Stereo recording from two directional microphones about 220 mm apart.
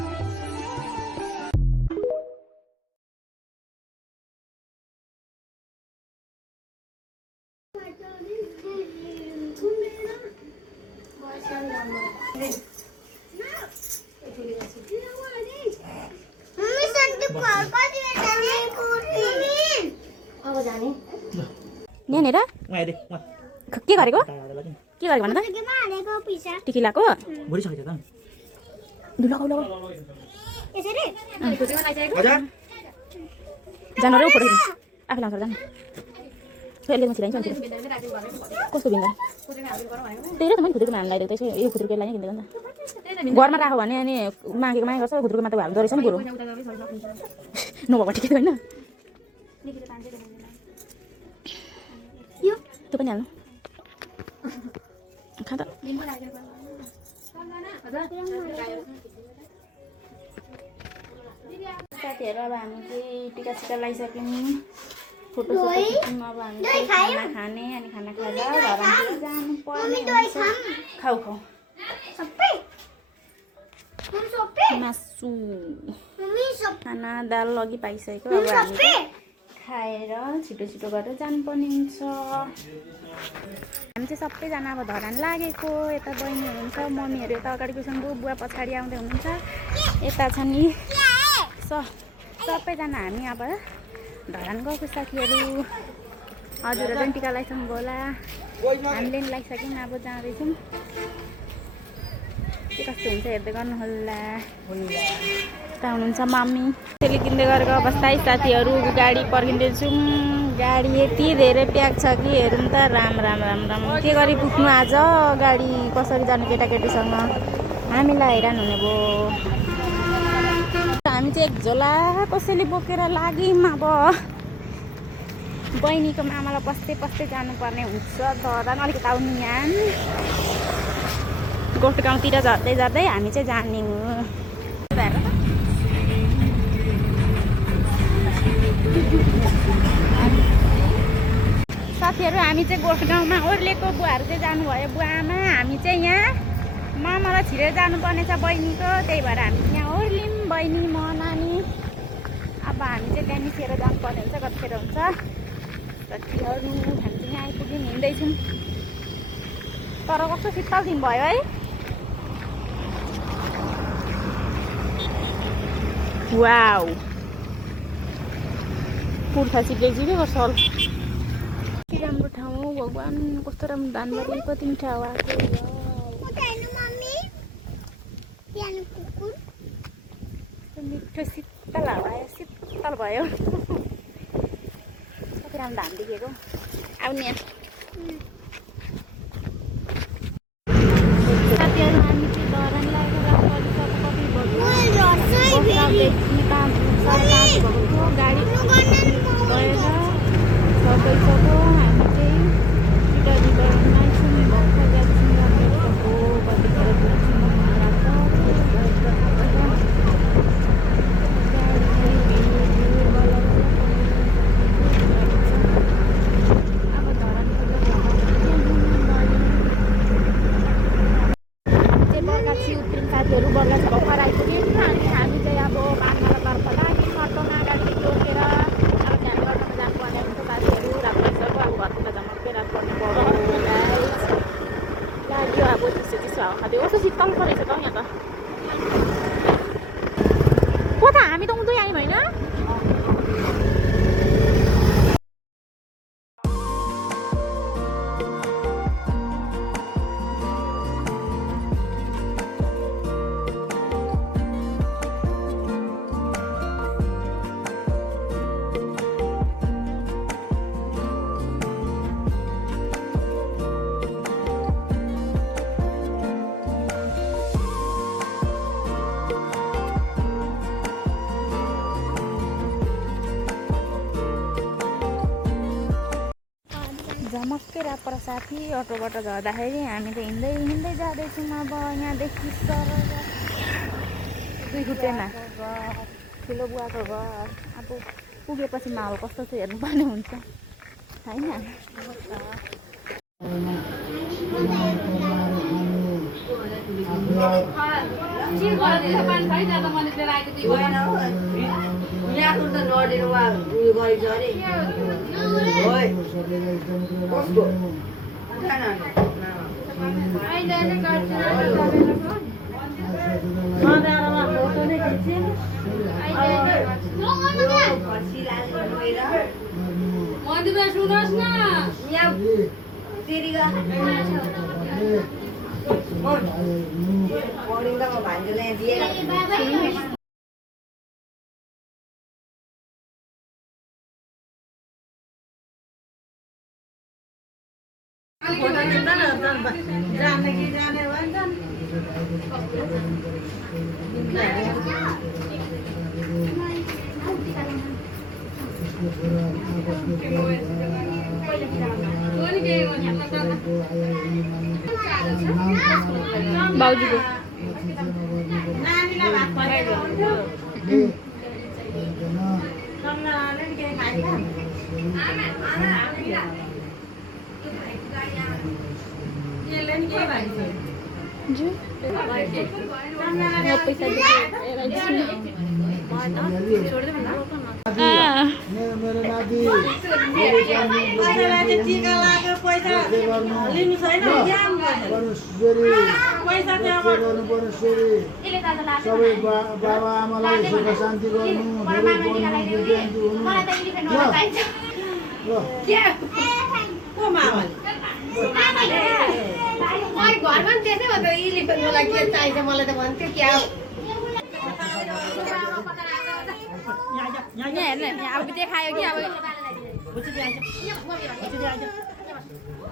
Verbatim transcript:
नेनेरा के गरेको के गरेको भन त टिकी लाको भुडी सकियो त लु लगाउ लगाउ यसरी जानु रे उपरे आफै लान्छ जानु फेरि म छिराइन्छ कस्तो भिन्दा त्यही त मैले खुद्रुको मान लगाइदिएको त्यसो यो खुद्रुको लागि किन्दै गन्छ घरमा राखौ भने अनि मागेको मागे गर्छ खुद्रुको मात्र हाल्दो रहेछ नि गुरु नभएको ठिकै होइन त्यो पनि हाल्नु खा त साथीहरू अब हामी चाहिँ टिका सिका लगाइसक्यौँ फोटो सोटो खिच्यौँ अब हामी खाना खाने अनि खाना खाँदा घरतिर जानु पर्ने खाऊ खाऊ मासु खाना दाल लगी पाइसकेको अब हामी खाएर छिटो छिटो गरेर जानुपर्ने हुन्छ हामी चाहिँ सबैजना अब धरान लागेको यता बहिनी हुनुहुन्छ मम्मीहरू यता अगाडि कुसँग बुवा पछाडि आउँदै हुनुहुन्छ यता छ नि स सबैजना हामी अब धरान गएको साथीहरू हजुरहरू पनि टिका लगाइसक्नु होला हामीले पनि लगाइसक्यौँ अब जाँदैछौँ के कस्तो हुन्छ हेर्दै गर्नु होला यता हुनुहुन्छ मम्मी त्यसले किन्दै गरेको अवस्था साथीहरू गाडी पर्खिँदैछौँ गाडी यति धेरै प्याक छ कि हेरौँ त राम राम राम राम के गरी पुग्नु आज गाडी कसरी जाने केटाकेटीसँग हामीलाई हैरान हुने भयो हामी चाहिँ एक झोला कसैले बोकेर लाग्यौँ अब बहिनीको मामालाई पस्दै पस्दै जानुपर्ने हुन्छ धरान अलिकति आउनु यहाँ गोठ गाउँतिर झर्दै झर्दै हामी चाहिँ जाने हो साथीहरू हामी चाहिँ गोठ गाउँमा ओर्लेको बुवाहरू चाहिँ जानुभयो बुवामा हामी चाहिँ यहाँ मामालाई छिरेर जानुपर्ने छ बहिनीको त्यही भएर हामी यहाँ ओर्लियौँ बहिनी म नानी अब हामी चाहिँ त्यहाँ निस्केर जानुपर्ने हुन्छ कतिखेर हुन्छ साथीहरू हामी चाहिँ यहाँ आइपुग्यौँ हिँड्दैछौँ तर कस्तो शीतल दिन भयो है वाउ कुर्ता चिप्लेको गर्छ कति राम्रो ठाउँ भगवान् कस्तो राम्रो धानबारी कति मिठा हावा मिठो शीतल हावा शीतल भयो कति राम्रो धान देखेको आउने साथीहरू हामी चाहिँ धरान लागेर गाडी गएर सक्दैछौँ हामी चाहिँ टिका दिँदैमा छौँ भर्खर जान्छौँ कतिखेर अब धरानको चाहिँ बर्खा उत्रिम साथीहरू बल्ल छेउमा आइपुग्यौँ अनि हामी चाहिँ अब बाघमारातर्फ लाग्यौँ अटोमा गाडी रोकेर अब ध्यान गर्न जानुपर्ने हुन्छ साथीहरू रात भइसक्यो अब घरतिर झमक्कै रात पर्ने पर्यो लाग्यो अब चिसो चिसो हावा खाँदै कस्तो शीतल परेछ त यहाँ त कता हामी त उतै आयौँ होइन झमक्कै रात पर साथी अटोबाट झर्दाखेरि हामी त हिँड्दै हिँड्दै जाँदैछौँ अब यहाँदेखि सर दुई खुट्टेमा ठुलो बुवाको घर अब पुगेपछि माहौल कस्तो छ हेर्नुपर्ने हुन्छ होइन सुनोस् न जाने कि जाने बाउजीको पैसा लिनु छैन सबै बाबा आमालाई सुख शान्ति गर्नु घरमा त्यसै हो त इलिफेन्ट मलाई के चाहिन्छ मलाई त भन्थ्यो क्या यहाँ हेर्नु अब देखायो कि अब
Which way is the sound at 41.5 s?
20° left (ahead or behind).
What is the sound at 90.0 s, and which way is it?
Speech, 10° left (ahead or behind).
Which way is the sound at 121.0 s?
15° left (ahead or behind).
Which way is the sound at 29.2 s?
15° left (ahead or behind).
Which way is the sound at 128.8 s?
10° right (ahead or behind).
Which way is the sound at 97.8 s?
5° left (ahead or behind).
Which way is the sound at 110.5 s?
10° right (ahead or behind).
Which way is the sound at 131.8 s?
10° right (ahead or behind).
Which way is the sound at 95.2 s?
55° right (ahead or behind).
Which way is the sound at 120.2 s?
Centre (ahead or behind).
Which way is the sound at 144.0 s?
5° left (ahead or behind).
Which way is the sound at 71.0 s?
5° left (ahead or behind).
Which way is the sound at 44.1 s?
Centre (ahead or behind).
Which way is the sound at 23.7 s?
20° right (ahead or behind).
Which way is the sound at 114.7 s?
15° right (ahead or behind).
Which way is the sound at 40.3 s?
5° left (ahead or behind).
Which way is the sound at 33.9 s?
5° left (ahead or behind).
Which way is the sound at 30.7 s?
35° right (ahead or behind).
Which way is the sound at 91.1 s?
10° right (ahead or behind).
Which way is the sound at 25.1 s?
Centre (ahead or behind).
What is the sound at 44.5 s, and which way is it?
A woman's voice, 15° left (ahead or behind).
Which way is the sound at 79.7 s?
10° left (ahead or behind).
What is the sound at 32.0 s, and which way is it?
A woman's voice, 15° left (ahead or behind).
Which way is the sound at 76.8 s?
10° right (ahead or behind).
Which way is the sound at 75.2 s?
35° right (ahead or behind).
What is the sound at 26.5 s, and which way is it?
Speech, 5° left (ahead or behind).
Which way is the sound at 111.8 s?
15° right (ahead or behind).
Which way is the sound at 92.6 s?
5° left (ahead or behind).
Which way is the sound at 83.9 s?
Centre (ahead or behind).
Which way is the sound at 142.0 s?
Centre (ahead or behind).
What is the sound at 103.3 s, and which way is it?
Speech, 5° left (ahead or behind).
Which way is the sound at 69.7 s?
15° left (ahead or behind).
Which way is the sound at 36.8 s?
10° left (ahead or behind).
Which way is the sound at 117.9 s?
10° right (ahead or behind).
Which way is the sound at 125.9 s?
5° left (ahead or behind).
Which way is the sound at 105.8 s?
5° left (ahead or behind).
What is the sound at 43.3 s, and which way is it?
A woman's voice, 15° left (ahead or behind).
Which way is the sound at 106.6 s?
5° right (ahead or behind).